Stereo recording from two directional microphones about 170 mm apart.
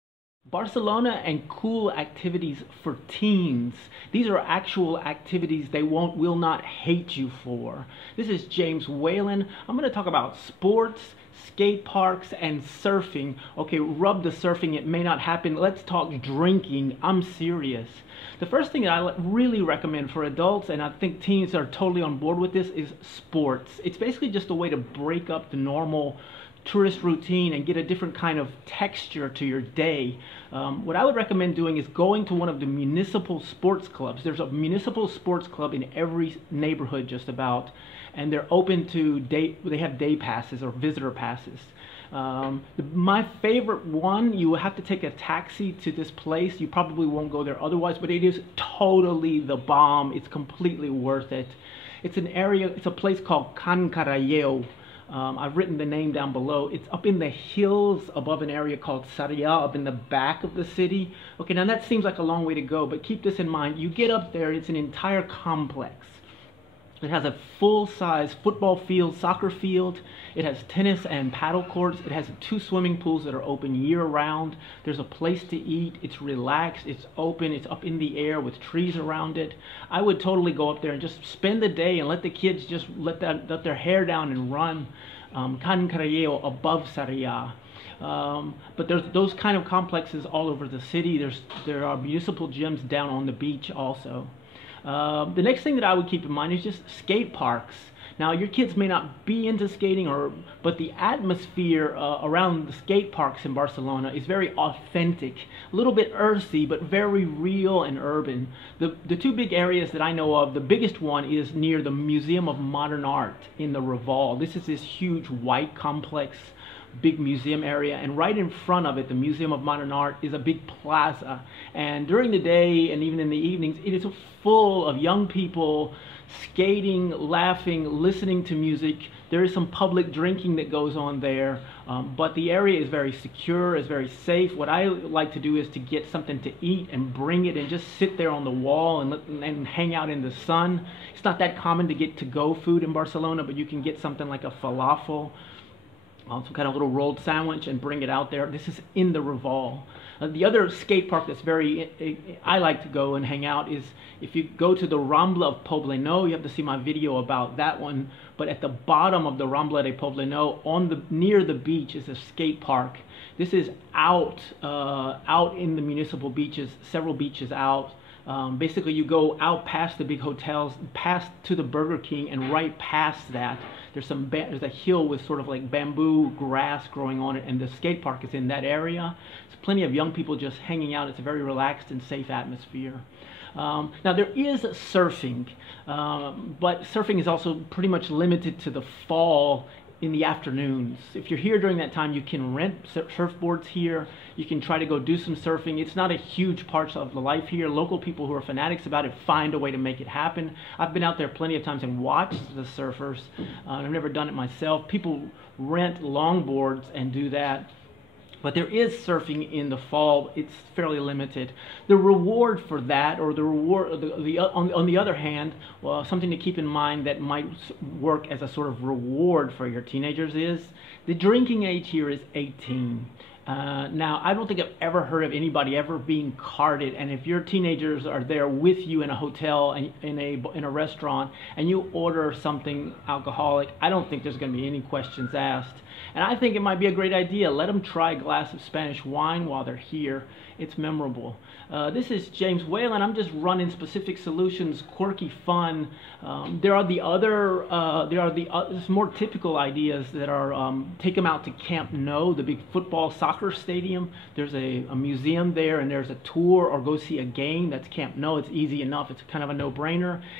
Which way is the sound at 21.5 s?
15° left (ahead or behind).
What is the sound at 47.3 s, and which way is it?
Speech, 15° left (ahead or behind).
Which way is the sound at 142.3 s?
15° left (ahead or behind).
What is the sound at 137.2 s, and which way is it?
Speech, 5° left (ahead or behind).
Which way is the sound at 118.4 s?
5° left (ahead or behind).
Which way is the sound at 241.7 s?
10° left (ahead or behind).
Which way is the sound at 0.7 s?
15° left (ahead or behind).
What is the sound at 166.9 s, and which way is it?
Speech, 5° left (ahead or behind).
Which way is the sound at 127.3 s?
10° left (ahead or behind).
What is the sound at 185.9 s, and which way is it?
Speech, 10° left (ahead or behind).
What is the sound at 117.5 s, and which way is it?
Speech, 5° left (ahead or behind).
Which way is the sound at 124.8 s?
5° left (ahead or behind).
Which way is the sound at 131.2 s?
5° left (ahead or behind).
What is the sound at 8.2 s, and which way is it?
Speech, 15° left (ahead or behind).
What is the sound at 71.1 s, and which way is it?
Speech, 10° left (ahead or behind).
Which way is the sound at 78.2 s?
10° left (ahead or behind).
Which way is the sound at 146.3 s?
10° left (ahead or behind).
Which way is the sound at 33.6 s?
10° left (ahead or behind).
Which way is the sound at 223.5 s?
10° left (ahead or behind).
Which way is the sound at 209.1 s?
5° left (ahead or behind).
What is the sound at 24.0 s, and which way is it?
Speech, 15° left (ahead or behind).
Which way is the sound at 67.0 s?
10° left (ahead or behind).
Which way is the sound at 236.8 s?
5° left (ahead or behind).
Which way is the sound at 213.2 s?
10° left (ahead or behind).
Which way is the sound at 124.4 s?
20° left (ahead or behind).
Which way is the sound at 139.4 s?
5° left (ahead or behind).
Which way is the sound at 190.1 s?
5° left (ahead or behind).